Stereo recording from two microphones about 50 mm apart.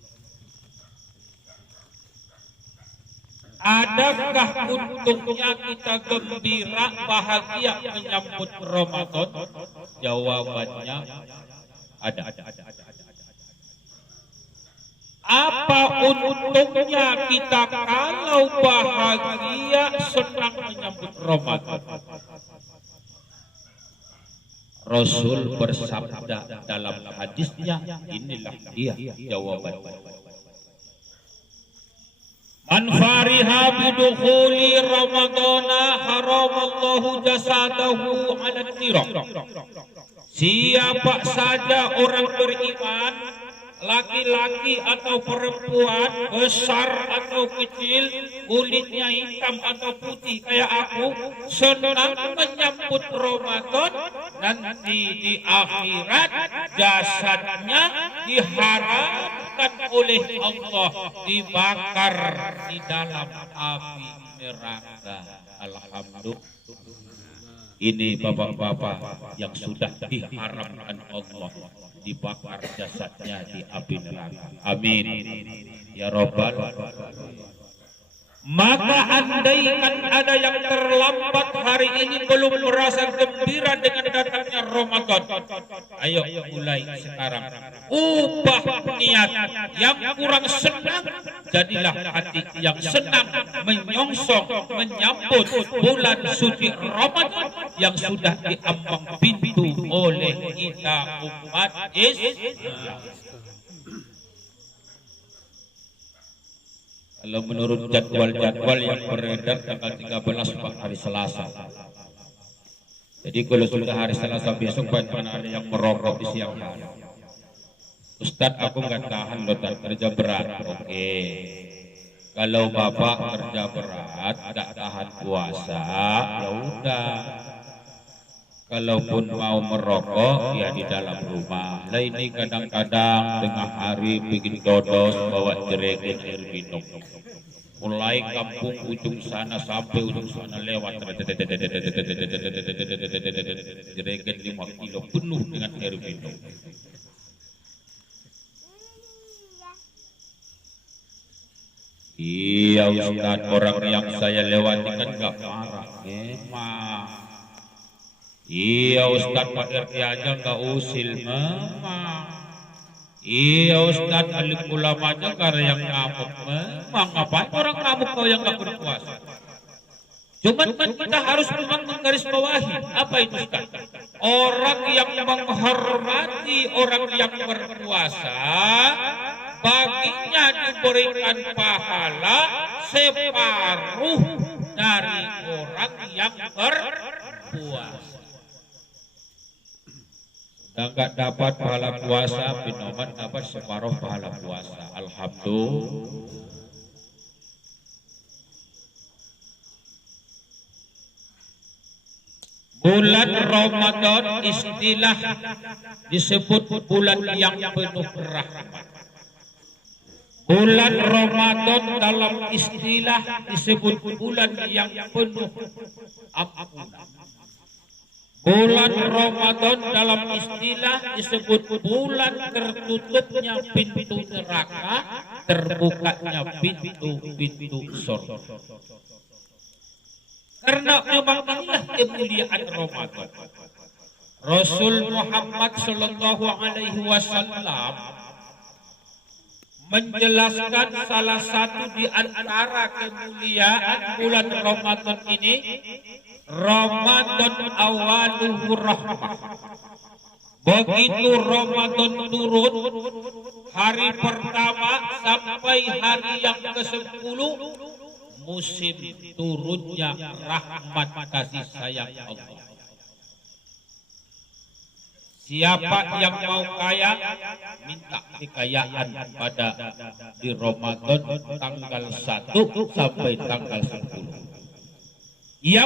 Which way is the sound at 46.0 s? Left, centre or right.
Right.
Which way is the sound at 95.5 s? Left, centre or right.
Centre.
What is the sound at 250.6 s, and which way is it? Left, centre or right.
A man's voice, right.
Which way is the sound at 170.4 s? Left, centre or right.
Right.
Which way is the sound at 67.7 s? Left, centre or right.
Right.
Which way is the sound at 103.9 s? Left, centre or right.
Right.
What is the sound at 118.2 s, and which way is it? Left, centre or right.
A man's voice, right.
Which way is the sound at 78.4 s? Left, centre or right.
Right.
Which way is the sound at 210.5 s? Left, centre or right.
Right.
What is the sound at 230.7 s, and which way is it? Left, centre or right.
A man's voice, right.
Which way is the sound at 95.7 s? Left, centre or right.
Right.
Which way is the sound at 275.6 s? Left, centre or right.
Right.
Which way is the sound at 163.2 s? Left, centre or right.
Right.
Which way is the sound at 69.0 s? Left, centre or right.
Right.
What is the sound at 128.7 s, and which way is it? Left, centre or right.
A man's voice, right.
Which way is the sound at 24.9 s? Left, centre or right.
Right.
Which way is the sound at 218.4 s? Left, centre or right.
Right.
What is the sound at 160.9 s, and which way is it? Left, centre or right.
A man's voice, right.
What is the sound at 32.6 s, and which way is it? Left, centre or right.
A man's voice, right.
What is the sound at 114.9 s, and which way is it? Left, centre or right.
A man's voice, right.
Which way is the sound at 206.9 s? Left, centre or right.
Right.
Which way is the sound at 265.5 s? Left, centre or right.
Right.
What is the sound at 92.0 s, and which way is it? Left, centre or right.
A man's voice, right.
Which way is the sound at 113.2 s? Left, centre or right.
Right.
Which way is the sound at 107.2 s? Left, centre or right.
Right.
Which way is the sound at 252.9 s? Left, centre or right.
Right.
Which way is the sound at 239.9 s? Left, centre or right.
Right.